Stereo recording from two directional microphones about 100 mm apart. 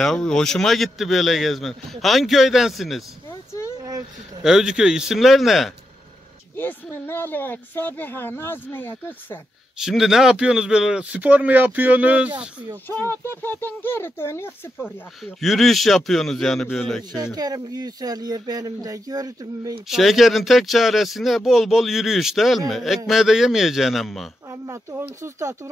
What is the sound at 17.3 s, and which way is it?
Speech, 40° right (ahead or behind).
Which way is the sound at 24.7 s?
30° right (ahead or behind).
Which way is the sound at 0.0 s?
5° left (ahead or behind).